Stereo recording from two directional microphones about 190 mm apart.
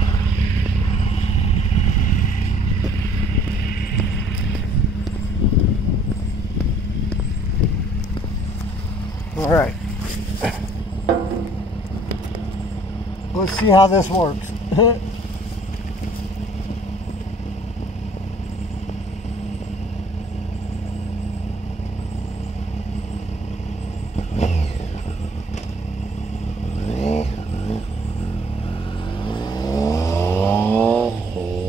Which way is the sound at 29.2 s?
25° left (ahead or behind).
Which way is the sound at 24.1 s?
35° left (ahead or behind).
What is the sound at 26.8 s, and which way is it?
Vehicle, 35° left (ahead or behind).